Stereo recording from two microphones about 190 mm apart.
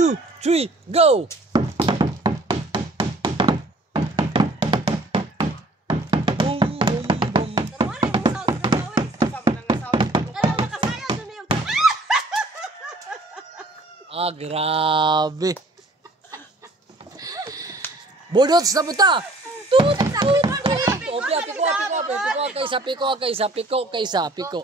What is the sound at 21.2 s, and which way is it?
Speech, 30° right (ahead or behind).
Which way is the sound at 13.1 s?
5° right (ahead or behind).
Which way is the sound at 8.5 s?
20° right (ahead or behind).